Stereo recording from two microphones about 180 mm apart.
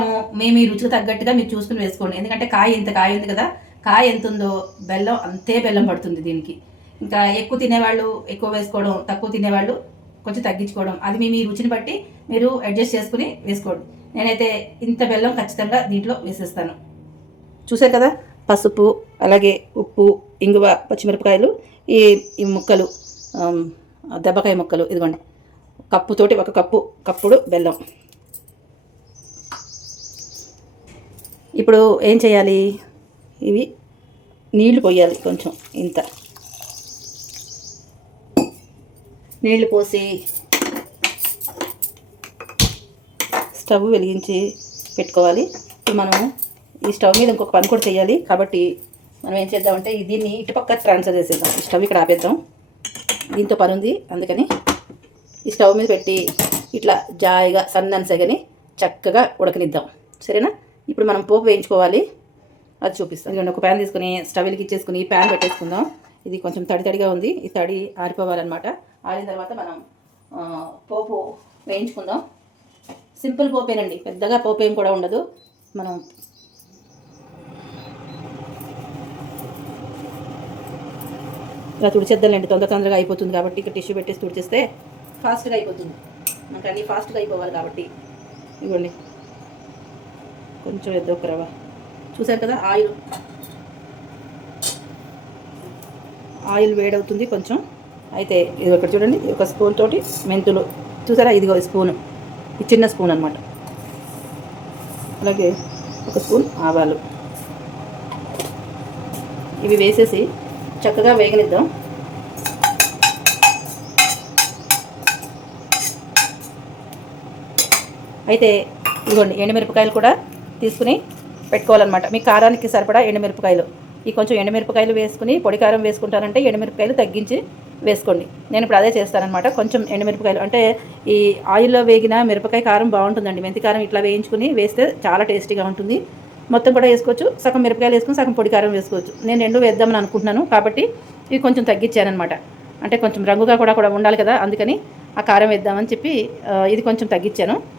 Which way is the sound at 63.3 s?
15° right (ahead or behind).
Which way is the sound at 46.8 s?
45° right (ahead or behind).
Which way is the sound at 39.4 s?
45° right (ahead or behind).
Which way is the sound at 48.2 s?
25° right (ahead or behind).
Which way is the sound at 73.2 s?
20° right (ahead or behind).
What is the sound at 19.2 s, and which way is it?
Speech, 35° right (ahead or behind).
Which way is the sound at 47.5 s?
40° right (ahead or behind).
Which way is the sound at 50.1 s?
40° right (ahead or behind).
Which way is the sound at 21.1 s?
40° right (ahead or behind).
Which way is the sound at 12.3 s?
15° left (ahead or behind).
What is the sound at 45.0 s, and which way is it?
Cricket, 45° right (ahead or behind).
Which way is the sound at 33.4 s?
30° right (ahead or behind).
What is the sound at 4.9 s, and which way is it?
A woman's voice, 15° left (ahead or behind).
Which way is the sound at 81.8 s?
30° right (ahead or behind).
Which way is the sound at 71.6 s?
20° right (ahead or behind).